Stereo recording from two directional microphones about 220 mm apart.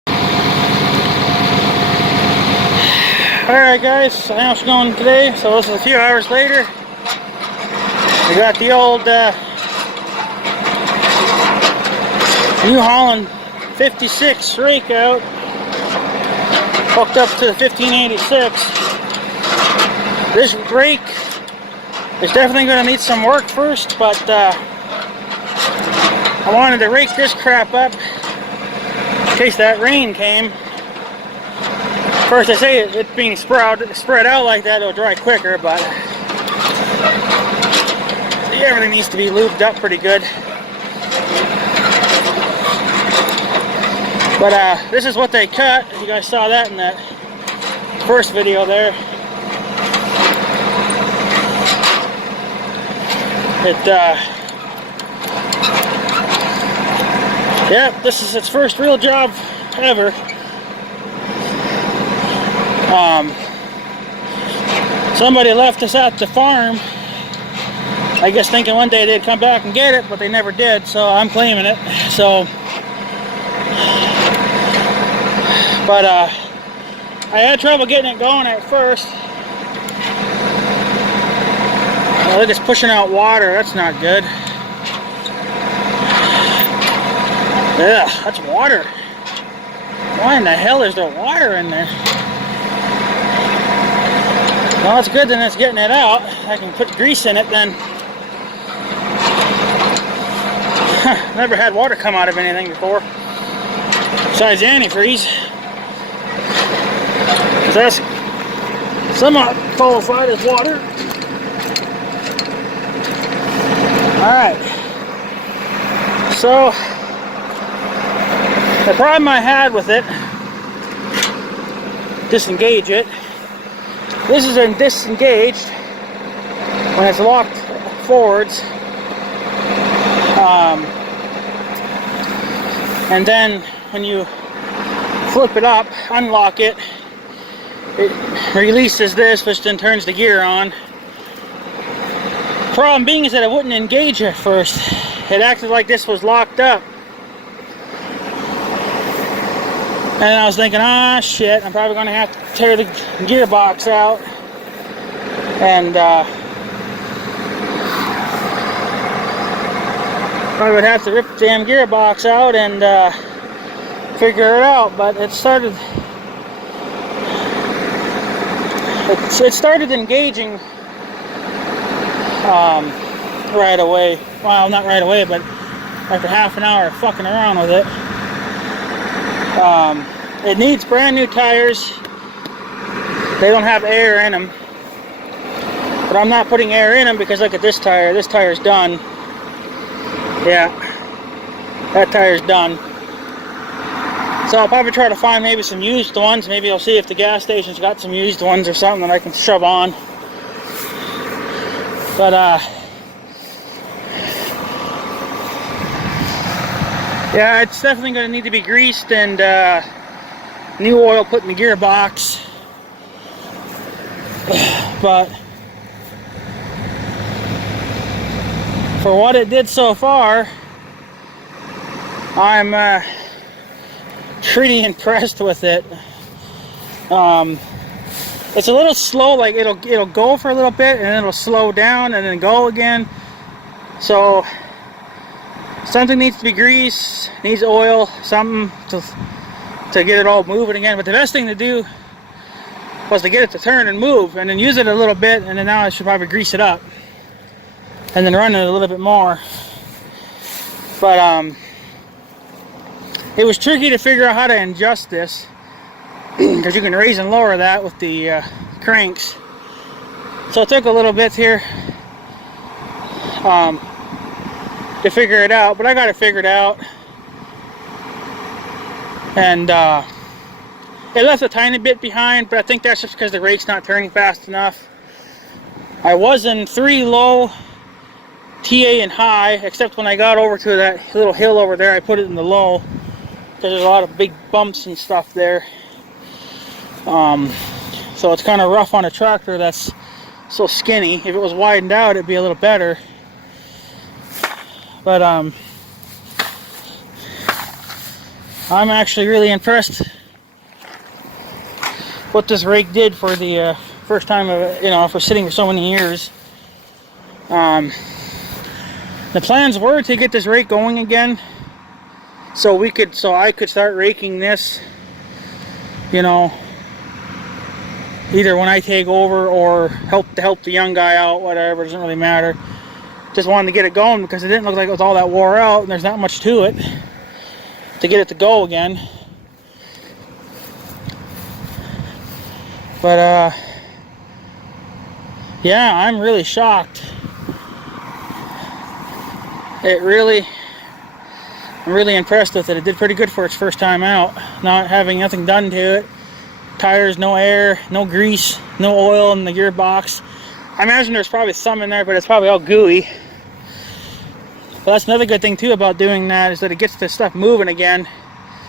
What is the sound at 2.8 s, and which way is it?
Speech, 10° right (ahead or behind).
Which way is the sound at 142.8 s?
25° right (ahead or behind).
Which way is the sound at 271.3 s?
25° right (ahead or behind).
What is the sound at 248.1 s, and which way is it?
Speech, 15° right (ahead or behind).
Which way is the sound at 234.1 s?
15° right (ahead or behind).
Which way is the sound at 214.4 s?
30° right (ahead or behind).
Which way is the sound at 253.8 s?
25° right (ahead or behind).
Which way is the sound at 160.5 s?
10° right (ahead or behind).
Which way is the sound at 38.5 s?
15° right (ahead or behind).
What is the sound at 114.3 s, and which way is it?
Speech, 15° left (ahead or behind).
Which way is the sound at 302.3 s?
20° right (ahead or behind).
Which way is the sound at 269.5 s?
20° right (ahead or behind).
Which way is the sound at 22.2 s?
20° right (ahead or behind).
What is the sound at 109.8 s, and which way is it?
Speech, 20° left (ahead or behind).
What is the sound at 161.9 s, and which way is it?
Speech, 25° right (ahead or behind).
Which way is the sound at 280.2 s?
10° right (ahead or behind).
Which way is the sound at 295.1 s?
30° right (ahead or behind).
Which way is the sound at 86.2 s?
30° right (ahead or behind).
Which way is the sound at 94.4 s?
45° right (ahead or behind).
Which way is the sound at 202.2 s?
25° right (ahead or behind).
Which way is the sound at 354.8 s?
30° right (ahead or behind).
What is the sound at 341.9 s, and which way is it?
Speech, 20° right (ahead or behind).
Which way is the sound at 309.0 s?
45° right (ahead or behind).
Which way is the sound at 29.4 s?
5° right (ahead or behind).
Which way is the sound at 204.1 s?
15° right (ahead or behind).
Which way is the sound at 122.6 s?
10° left (ahead or behind).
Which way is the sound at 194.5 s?
15° right (ahead or behind).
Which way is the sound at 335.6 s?
20° right (ahead or behind).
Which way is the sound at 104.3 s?
30° right (ahead or behind).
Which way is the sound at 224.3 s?
25° right (ahead or behind).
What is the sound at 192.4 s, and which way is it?
Speech, 25° right (ahead or behind).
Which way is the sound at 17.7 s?
30° right (ahead or behind).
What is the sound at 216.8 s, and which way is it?
Vehicle, 50° right (ahead or behind).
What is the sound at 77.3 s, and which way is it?
A man's voice, 25° right (ahead or behind).